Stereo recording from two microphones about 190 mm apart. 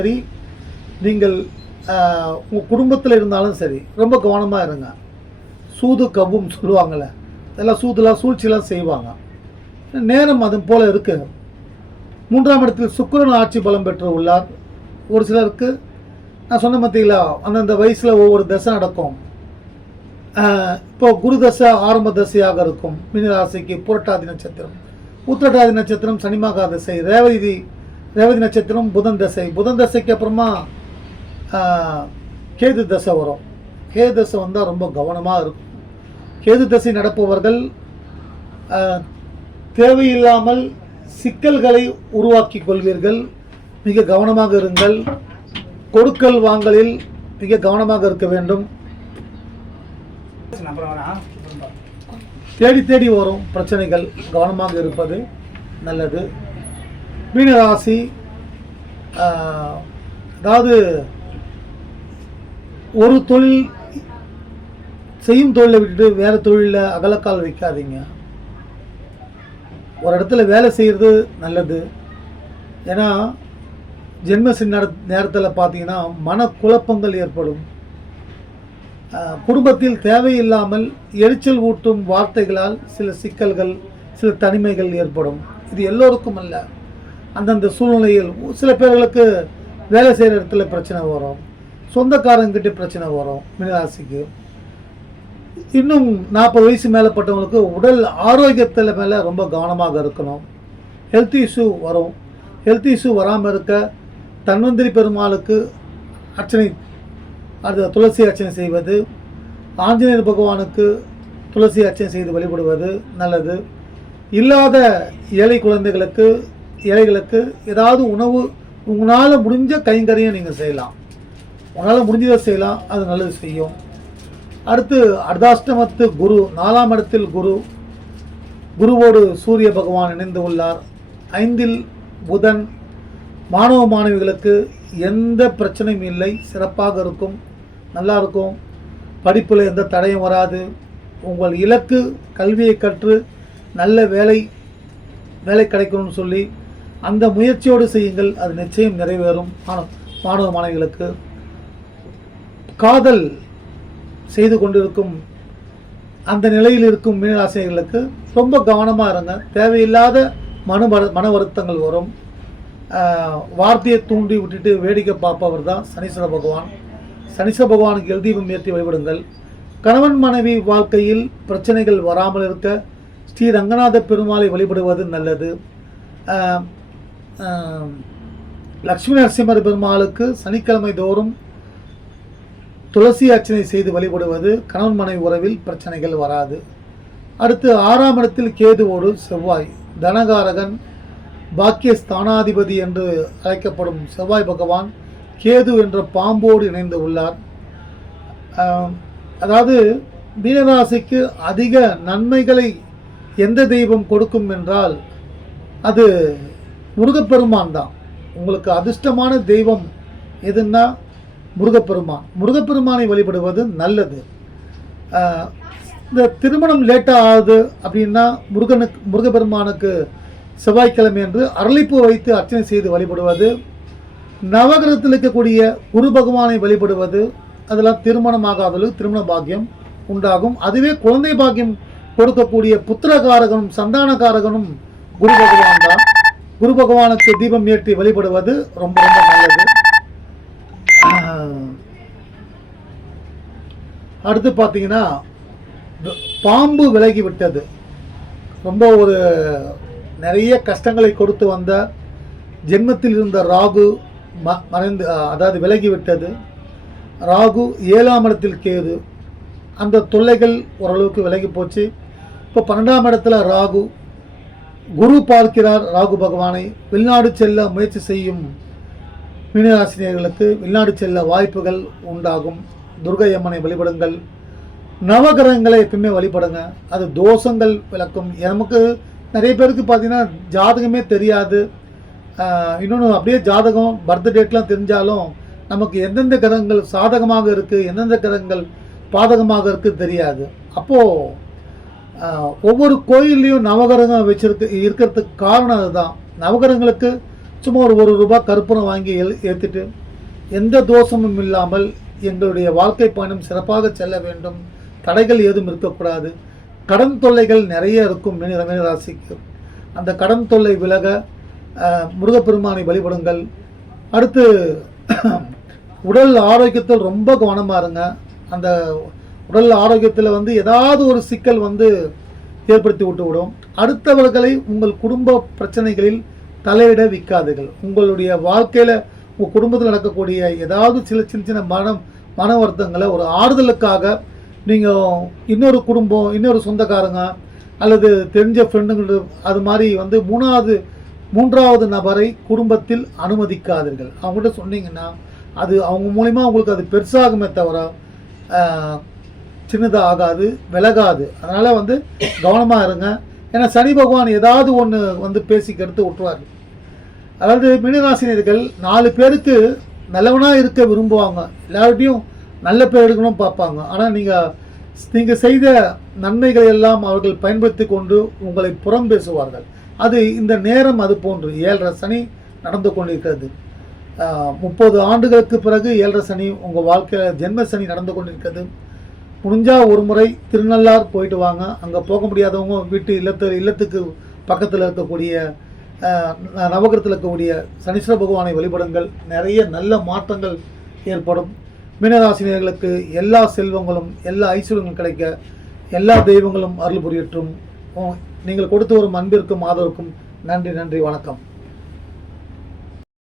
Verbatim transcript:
சரி, நீங்கள் உங்கள் குடும்பத்தில் இருந்தாலும் சரி ரொம்ப கவனமாக இருங்க. சூது கவ்வும் சொல்லுவாங்கள்ல, அதெல்லாம் சூதுலாம் சூழ்ச்சிலாம் செய்வாங்க. நேரம் அது போல் இருக்குது. மூன்றாம் இடத்தில் சுக்கிரன் ஆட்சி பலம் பெற்று உள்ளார். ஒரு சிலருக்கு நான் சொன்ன மத்தியில் அந்தந்த வயசில் ஒவ்வொரு தசை நடக்கும். இப்போ குரு தசை ஆரம்ப தசையாக இருக்கும். மீனராசிக்கு புரட்டாதி நட்சத்திரம், உத்திரட்டாதி நட்சத்திரம் சனிமகா தசை, ரேவதி ரேவதி நட்சத்திரம் புதன் தசை. புதன் தசைக்கு அப்புறமா கேது தசை வரும். கேது தசை வந்தால் ரொம்ப கவனமாக இருக்கும். கேது தசை நடப்பவர்கள் தேவையில்லாமல் சிக்கல்களை உருவாக்கி கொள்வீர்கள். மிக கவனமாக இருங்கள். கொடுக்கல் வாங்கலில் மிக கவனமாக இருக்க வேண்டும். தேடி தேடி வரும் பிரச்சனைகள், கவனமாக இருப்பது நல்லது. மீனராசி, அதாவது ஒரு தொழில் செய்யும் தொழிலை விட்டுட்டு வேறு தொழிலில் அகலக்கால் வைக்காதீங்க. ஒரு இடத்துல வேலை செய்கிறது நல்லது. ஏன்னா ஜென்மசி நட நேரத்தில் பார்த்தீங்கன்னா மனக்குழப்பங்கள் ஏற்படும். குடும்பத்தில் தேவையில்லாமல் எரிச்சல் ஊட்டும் வார்த்தைகளால் சில சிக்கல்கள், சில தனிமைகள் ஏற்படும். இது எல்லோருக்கும் அல்ல, அந்தந்த சூழ்நிலையில் சில பேர்களுக்கு வேலை செய்கிற இடத்துல பிரச்சனை வரும், சொந்தக்காரங்கிட்ட பிரச்சனை வரும். மீனராசிக்கு இன்னும் நாற்பது வயசு மேலப்பட்டவங்களுக்கு உடல் ஆரோக்கியத்தில் மேலே ரொம்ப கவனமாக இருக்கணும். ஹெல்த் இஷ்யூ வரும். ஹெல்த் இஷ்யூ வராமல் இருக்க தன்வந்திரி பெருமாளுக்கு அர்ச்சனை, அது துளசி அர்ச்சனை செய்வது, ஆஞ்சநேயர் பகவானுக்கு துளசி அர்ச்சனை செய்து வழிபடுவது நல்லது. இல்லாத ஏழை குழந்தைகளுக்கு ஏழைகளுக்கு ஏதாவது உணவு உங்களால் முடிஞ்ச கைங்கரையும் நீங்கள் செய்யலாம். உங்களால் முடிஞ்சதை செய்யலாம், அது நல்லது செய்யும். அடுத்து அர்த்தாஷ்டமத்து குரு, நாலாம் இடத்தில் குரு, குருவோடு சூரிய பகவான் இணைந்து உள்ளார். ஐந்தில் புதன். மாணவ மாணவிகளுக்கு எந்த பிரச்சனையும் இல்லை, சிறப்பாக இருக்கும், நல்லா இருக்கும். படிப்பில் எந்த தடையும் வராது. உங்கள் இலக்கு கல்வியை கற்று நல்ல வேலை வேலை கிடைக்கணும்னு சொல்லி அந்த முயற்சியோடு செய்யுங்கள், அது நிச்சயம் நிறைவேறும். மாணவ மாணவிகளுக்கு காதல் செய்து கொண்டிருக்கும் அந்த நிலையில் இருக்கும் மீனராசிகளுக்கு ரொம்ப கவனமாக இருங்க. தேவையில்லாத மன மன வருத்தங்கள் வரும். வார்த்தையை தூண்டி விட்டுட்டு வேடிக்கை பார்ப்பவர் தான் சனீஸ்வர பகவான். சனீஸ்வர பகவானுக்கு எழுதீபம் ஏற்றி வழிபடுங்கள். கணவன் மனைவி வாழ்க்கையில் பிரச்சனைகள் வராமல் இருக்க ஸ்ரீ ரங்கநாத பெருமாளை வழிபடுவது நல்லது. லக்ஷ்மி நரசிம்மர் பெருமாளுக்கு சனிக்கிழமை தோறும் துளசி அர்ச்சனை செய்து வழிபடுவது கணவன் மனைவி உறவில் பிரச்சனைகள் வராது. அடுத்து ஆறாம் இடத்தில் கேதுவோடு செவ்வாய், தனகாரகன், பாக்கிய ஸ்தானாதிபதி என்று அழைக்கப்படும் செவ்வாய் பகவான் கேது என்ற பாம்போடு இணைந்து உள்ளார். அதாவது மீனராசிக்கு அதிக நன்மைகளை எந்த தெய்வம் கொடுக்கும் என்றால் அது முருகப்பெருமான் தான். உங்களுக்கு அதிர்ஷ்டமான தெய்வம் எதுன்னா முருகப்பெருமான். முருகப்பெருமானை வழிபடுவது நல்லது. இந்த திருமணம் லேட்டாக ஆகுது அப்படின்னா முருகனுக்கு முருகப்பெருமானுக்கு செவ்வாய்க்கிழமை அன்று அரளிப்பூ வைத்து அர்ச்சனை செய்து வழிபடுவது, நவகிரகத்தில் இருக்கக்கூடிய குரு பகவானை வழிபடுவது, அதெல்லாம் திருமணமாகாதவர்களுக்கு திருமண பாக்கியம் உண்டாகும். அதுவே குழந்தை பாக்கியம் கொடுக்கக்கூடிய புத்திரகாரகனும் சந்தானகாரகனும் குரு பகவான் தான். குரு பகவானுக்கு தீபம் ஏற்றி வழிபடுவது ரொம்ப ரொம்ப நல்லது. அடுத்து பார்த்தீங்கன்னா பாம்பு விலகிவிட்டது. ரொம்ப ஒரு நிறைய கஷ்டங்களை கொடுத்து வந்த ஜென்மத்தில் இருந்த ராகு ம மறைந்து அதாவது விலகிவிட்டது. ராகு ஏழாம் இடத்தில் கேது, அந்த தொல்லைகள் ஓரளவுக்கு விலகி போச்சு. இப்போ பன்னெண்டாம் இடத்துல ராகு, குரு பார்க்கிறார் ராகு பகவானை. வெளிநாடு செல்ல முயற்சி செய்யும் மீனராசினியர்களுக்கு வெளிநாடு செல்ல வாய்ப்புகள் உண்டாகும். துர்கை அம்மனை வழிபடுங்கள். நவகிரகங்களை எப்பவுமே வழிபடுங்க, அது தோஷங்கள் விளக்கும். நமக்கு நிறைய பேருக்கு பார்த்தீங்கன்னா ஜாதகமே தெரியாது. இன்னொன்று அப்படியே ஜாதகம் பர்த் டேட்லாம் தெரிஞ்சாலும் நமக்கு எந்தெந்த கிரகங்கள் சாதகமாக இருக்குது, எந்தெந்த கிரகங்கள் பாதகமாக இருக்குது தெரியாது. அப்போது ஒவ்வொரு கோயில்லையும் நவகிரகம் வச்சிருக்கு இருக்கிறதுக்கு காரணம் அதுதான். நவகிரகங்களுக்கு சும்மா ஒரு ஒரு ரூபாய் கற்பூரம் வாங்கி எழு ஏற்றிட்டு எந்த தோஷமும் இல்லாமல் எங்களுடைய வாழ்க்கை பயணம் சிறப்பாக செல்ல வேண்டும், தடைகள் ஏதும் இருக்கக்கூடாது. கடன் தொல்லைகள் நிறைய இருக்கும் மீன மீனராசிக்கு. அந்த கடன் தொல்லை விலக முருகப்பெருமானை வழிபடுங்கள். அடுத்து உடல் ஆரோக்கியத்தில் ரொம்ப கவனமாக இருங்க. அந்த உடல் ஆரோக்கியத்தில் வந்து ஏதாவது ஒரு சிக்கல் வந்து ஏற்படுத்தி விட்டு விடும். அடுத்தவர்களை உங்கள் குடும்ப பிரச்சனைகளில் தலையிட வைக்காதீர்கள். உங்களுடைய வாழ்க்கையில் உங்கள் குடும்பத்தில் நடக்கக்கூடிய ஏதாவது சில சின்ன சின்ன மனம் மன வருத்தங்களை ஒரு ஆறுதலுக்காக நீங்கள் இன்னொரு குடும்பம், இன்னொரு சொந்தக்காரங்க அல்லது தெரிஞ்ச ஃப்ரெண்டுங்க அது மாதிரி வந்து மூணாவது மூன்றாவது நபரை குடும்பத்தில் அனுமதிக்காதீர்கள். அவங்கள்ட்ட சொன்னீங்கன்னா அது அவங்க மூலிமா உங்களுக்கு அது பெருசாகுமே தவிர சின்னதாக ஆகாது, விலகாது. அதனால் வந்து கவனமாக இருங்க. ஏன்னா சனி பகவான் ஏதாவது ஒன்று வந்து பேசி கெடுத்து விட்டுருவார். அதாவது மீனராசினியர்கள் நாலு பேருக்கு நல்லவனாக இருக்க விரும்புவாங்க, எல்லார்ட்டையும் நல்ல பேர் எடுக்கணும் பார்ப்பாங்க. ஆனால் நீங்கள் நீங்கள் செய்த நன்மைகளை எல்லாம் அவர்கள் பயன்படுத்தி கொண்டு உங்களை புறம் பேசுவார்கள். அது இந்த நேரம் அது போன்று ஏழரை சனி நடந்து கொண்டிருக்கிறது. முப்பது ஆண்டுகளுக்கு பிறகு ஏழரை சனி உங்கள் வாழ்க்கையில் ஜென்ம சனி நடந்து கொண்டிருக்கிறது. முடிஞ்சால் ஒரு முறை திருநள்ளார் போயிட்டு வாங்க. அங்கே போக முடியாதவங்க வீட்டு இல்லத்து இல்லத்துக்கு பக்கத்தில் இருக்கக்கூடிய நவகிரகத்தில் இருக்கக்கூடிய சனீஸ்வர பகவானை வழிபடுங்கள். நிறைய நல்ல மாற்றங்கள் ஏற்படும். மீனராசினியர்களுக்கு எல்லா செல்வங்களும் எல்லா ஐஸ்வர்யங்களும் கிடைக்க எல்லா தெய்வங்களும் அருள் புரியற்றும். நீங்கள் கொடுத்து வரும் அன்பிற்கும் ஆதரவுக்கும் நன்றி நன்றி வணக்கம்.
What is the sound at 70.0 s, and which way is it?
Speech, 10° right (ahead or behind).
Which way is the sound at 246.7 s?
10° right (ahead or behind).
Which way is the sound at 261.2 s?
10° right (ahead or behind).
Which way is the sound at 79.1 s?
10° right (ahead or behind).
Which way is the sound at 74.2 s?
10° right (ahead or behind).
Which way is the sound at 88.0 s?
10° right (ahead or behind).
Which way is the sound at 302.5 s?
10° right (ahead or behind).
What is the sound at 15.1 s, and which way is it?
A man's voice, 10° right (ahead or behind).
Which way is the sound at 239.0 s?
5° left (ahead or behind).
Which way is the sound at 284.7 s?
10° right (ahead or behind).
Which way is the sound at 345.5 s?
10° right (ahead or behind).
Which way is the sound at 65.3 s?
10° right (ahead or behind).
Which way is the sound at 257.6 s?
10° right (ahead or behind).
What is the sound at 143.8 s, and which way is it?
Speech, 10° right (ahead or behind).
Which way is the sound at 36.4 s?
10° right (ahead or behind).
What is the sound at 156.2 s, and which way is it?
Speech, 10° right (ahead or behind).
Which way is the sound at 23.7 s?
10° right (ahead or behind).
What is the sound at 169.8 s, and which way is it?
A man's voice, 10° right (ahead or behind).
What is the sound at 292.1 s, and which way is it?
Speech, 10° right (ahead or behind).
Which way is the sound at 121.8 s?
10° right (ahead or behind).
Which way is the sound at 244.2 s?
10° right (ahead or behind).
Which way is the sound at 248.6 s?
5° right (ahead or behind).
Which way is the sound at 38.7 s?
10° right (ahead or behind).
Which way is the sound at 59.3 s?
10° right (ahead or behind).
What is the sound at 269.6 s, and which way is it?
Speech, 10° right (ahead or behind).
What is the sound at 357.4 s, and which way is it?
A man's voice, 10° right (ahead or behind).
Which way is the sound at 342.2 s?
10° right (ahead or behind).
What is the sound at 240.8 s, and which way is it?
Beep, centre (ahead or behind).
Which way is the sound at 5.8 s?
10° right (ahead or behind).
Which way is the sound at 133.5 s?
10° right (ahead or behind).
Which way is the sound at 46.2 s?
10° right (ahead or behind).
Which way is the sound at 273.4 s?
10° right (ahead or behind).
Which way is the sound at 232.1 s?
10° right (ahead or behind).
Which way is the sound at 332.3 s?
10° right (ahead or behind).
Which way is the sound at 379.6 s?
10° right (ahead or behind).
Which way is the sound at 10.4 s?
10° right (ahead or behind).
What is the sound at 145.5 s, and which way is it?
Speech, 10° right (ahead or behind).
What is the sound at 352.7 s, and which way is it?
Speech, 10° right (ahead or behind).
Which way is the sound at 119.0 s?
10° right (ahead or behind).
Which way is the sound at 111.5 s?
10° right (ahead or behind).